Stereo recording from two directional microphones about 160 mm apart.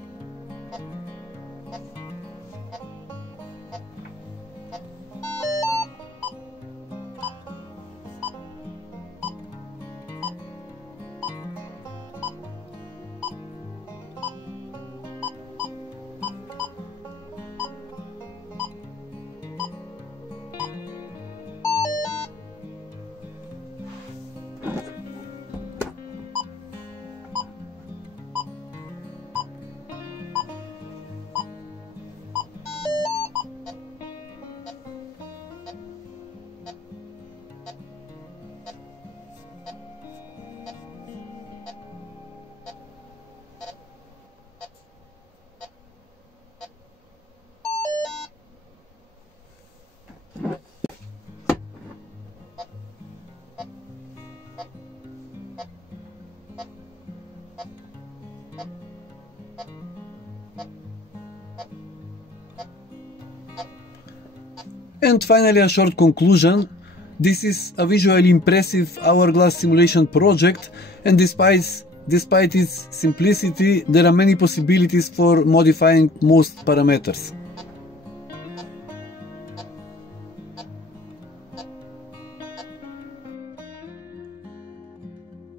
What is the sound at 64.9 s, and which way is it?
Speech, 85° left.